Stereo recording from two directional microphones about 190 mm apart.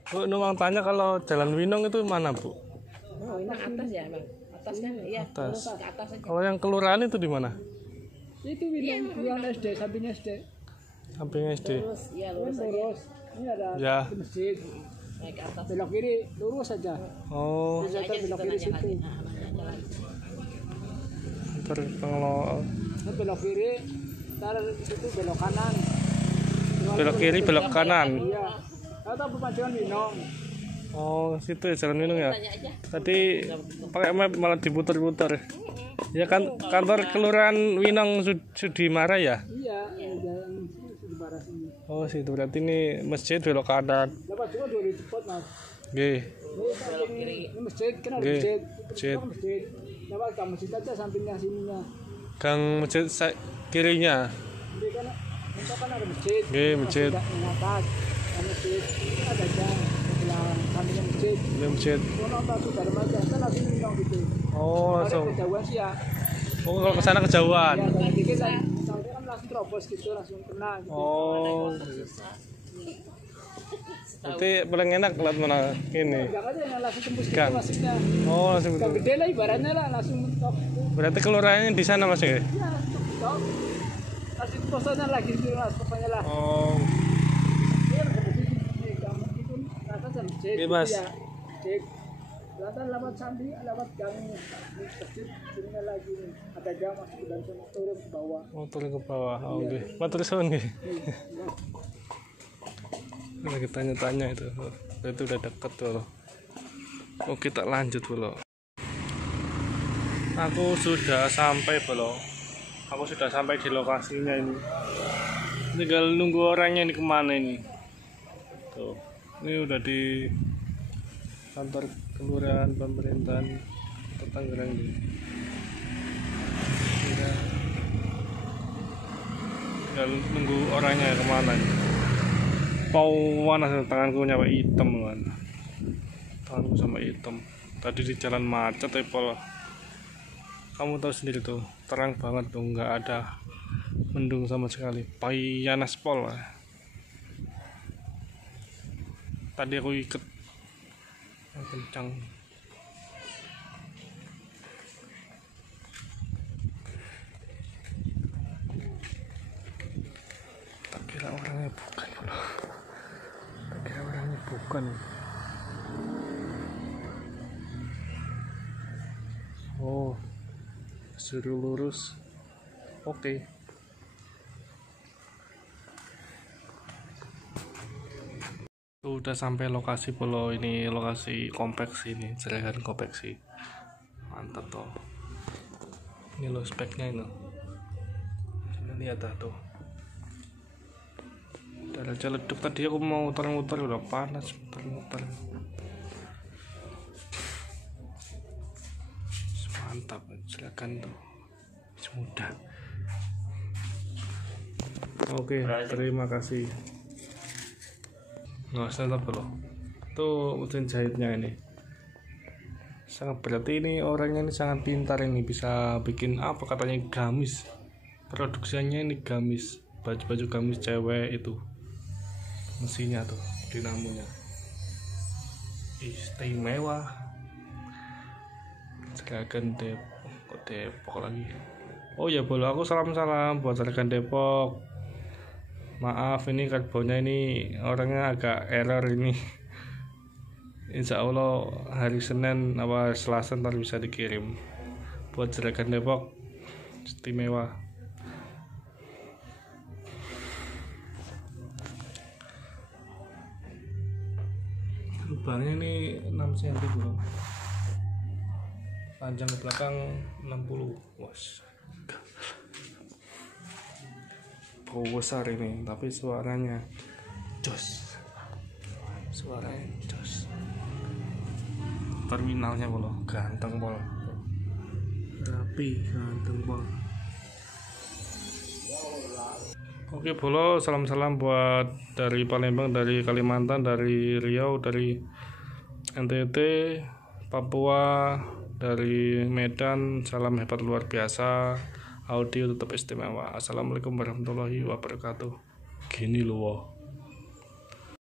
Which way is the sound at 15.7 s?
20° left (ahead or behind).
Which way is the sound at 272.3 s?
5° left (ahead or behind).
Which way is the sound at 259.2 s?
30° left (ahead or behind).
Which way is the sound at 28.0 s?
5° right (ahead or behind).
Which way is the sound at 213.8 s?
20° left (ahead or behind).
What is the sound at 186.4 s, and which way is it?
Speech, centre (ahead or behind).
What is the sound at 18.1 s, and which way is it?
Speech, 35° right (ahead or behind).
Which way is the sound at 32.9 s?
10° right (ahead or behind).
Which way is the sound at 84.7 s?
5° left (ahead or behind).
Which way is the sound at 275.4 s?
15° left (ahead or behind).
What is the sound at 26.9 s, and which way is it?
Speech, 5° left (ahead or behind).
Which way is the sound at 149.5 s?
5° left (ahead or behind).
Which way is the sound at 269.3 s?
30° left (ahead or behind).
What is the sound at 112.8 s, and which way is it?
Speech, centre (ahead or behind).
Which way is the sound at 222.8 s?
5° left (ahead or behind).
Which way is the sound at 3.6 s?
35° right (ahead or behind).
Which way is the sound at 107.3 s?
Centre (ahead or behind).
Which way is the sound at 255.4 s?
20° left (ahead or behind).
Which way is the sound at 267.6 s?
20° left (ahead or behind).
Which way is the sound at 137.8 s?
Centre (ahead or behind).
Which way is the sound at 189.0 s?
15° left (ahead or behind).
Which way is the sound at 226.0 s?
5° left (ahead or behind).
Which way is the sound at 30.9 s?
Centre (ahead or behind).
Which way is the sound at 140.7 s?
10° left (ahead or behind).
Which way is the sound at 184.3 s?
Centre (ahead or behind).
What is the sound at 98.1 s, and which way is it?
Speech, centre (ahead or behind).